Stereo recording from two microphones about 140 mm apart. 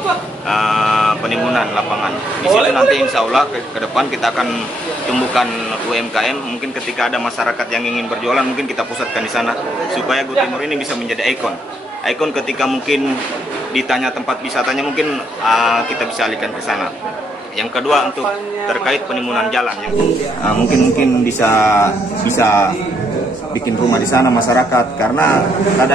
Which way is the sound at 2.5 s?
Centre (ahead or behind).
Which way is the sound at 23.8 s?
25° left (ahead or behind).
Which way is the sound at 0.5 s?
Centre (ahead or behind).